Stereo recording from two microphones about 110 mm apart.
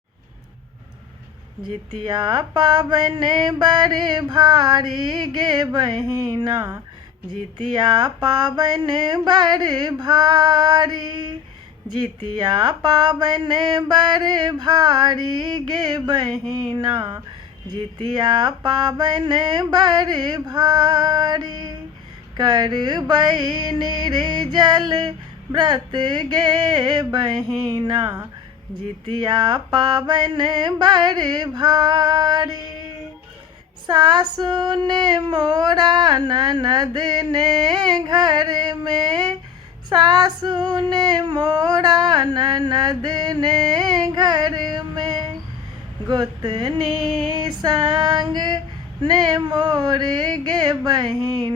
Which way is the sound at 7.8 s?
40° right (ahead or behind).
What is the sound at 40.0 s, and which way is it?
Female singing, 40° right (ahead or behind).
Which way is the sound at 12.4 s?
40° right (ahead or behind).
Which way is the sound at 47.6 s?
40° right (ahead or behind).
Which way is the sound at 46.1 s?
40° right (ahead or behind).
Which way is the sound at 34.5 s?
40° right (ahead or behind).